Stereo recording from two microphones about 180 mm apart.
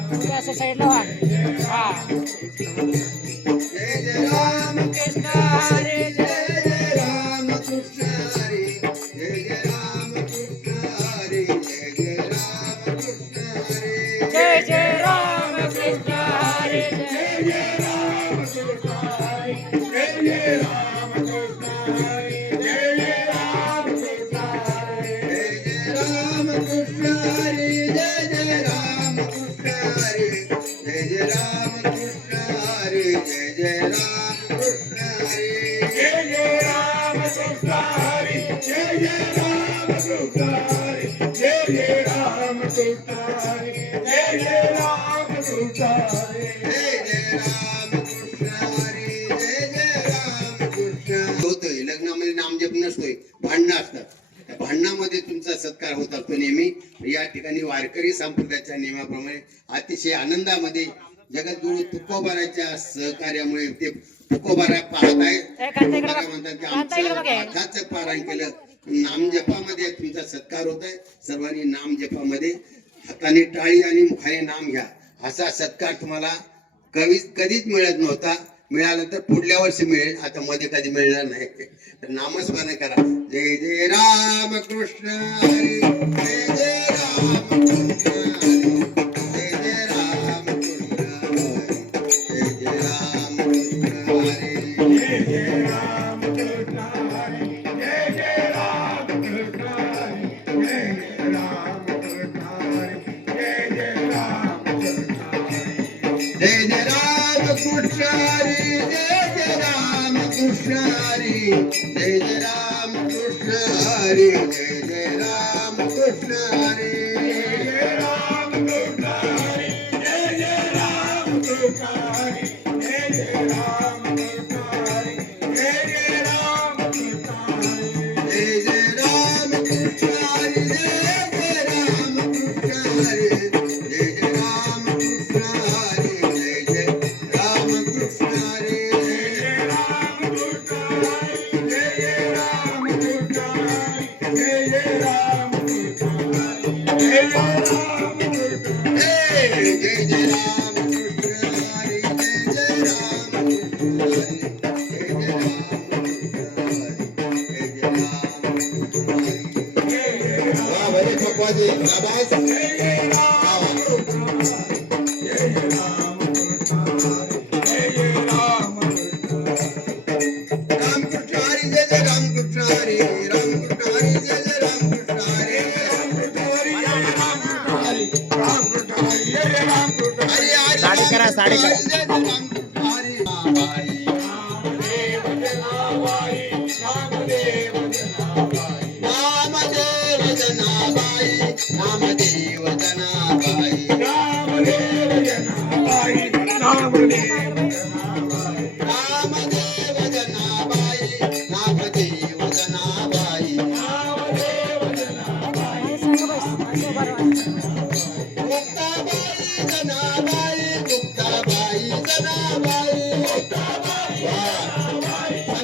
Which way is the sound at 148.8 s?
55° left (ahead or behind).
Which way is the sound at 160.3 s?
45° left (ahead or behind).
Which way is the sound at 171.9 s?
40° left (ahead or behind).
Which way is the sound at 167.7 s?
45° left (ahead or behind).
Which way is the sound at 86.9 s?
50° left (ahead or behind).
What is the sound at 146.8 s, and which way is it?
Music, 40° left (ahead or behind).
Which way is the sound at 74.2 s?
60° left (ahead or behind).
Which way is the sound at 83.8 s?
70° left (ahead or behind).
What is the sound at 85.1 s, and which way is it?
A man's voice, 65° left (ahead or behind).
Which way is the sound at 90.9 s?
60° left (ahead or behind).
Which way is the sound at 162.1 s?
60° left (ahead or behind).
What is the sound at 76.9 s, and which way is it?
A man's voice, 60° left (ahead or behind).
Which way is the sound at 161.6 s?
40° left (ahead or behind).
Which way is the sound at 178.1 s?
20° right (ahead or behind).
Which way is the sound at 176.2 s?
60° left (ahead or behind).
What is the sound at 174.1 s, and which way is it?
Music, 70° left (ahead or behind).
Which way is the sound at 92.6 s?
70° left (ahead or behind).